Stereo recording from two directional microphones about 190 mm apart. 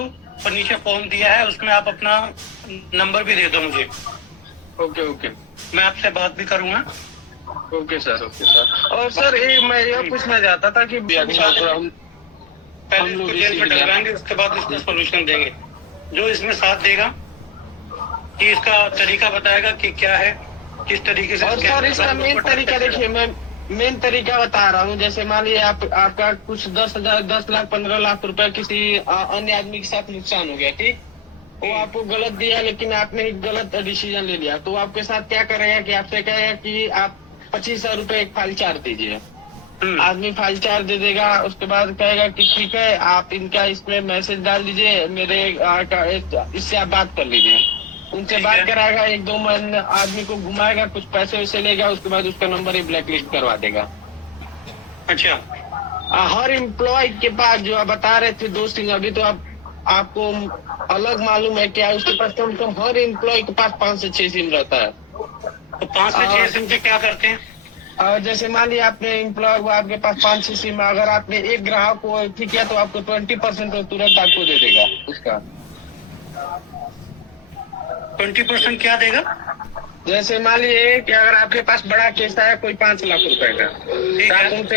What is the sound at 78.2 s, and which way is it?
A man's voice, 45° left (ahead or behind).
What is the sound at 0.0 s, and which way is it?
Speech, 45° left (ahead or behind).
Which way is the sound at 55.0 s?
45° left (ahead or behind).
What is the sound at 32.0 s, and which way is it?
A man's voice, 45° left (ahead or behind).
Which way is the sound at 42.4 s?
45° left (ahead or behind).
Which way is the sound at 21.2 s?
45° left (ahead or behind).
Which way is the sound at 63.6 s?
45° left (ahead or behind).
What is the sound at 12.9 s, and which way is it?
Speech, 45° left (ahead or behind).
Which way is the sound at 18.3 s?
45° left (ahead or behind).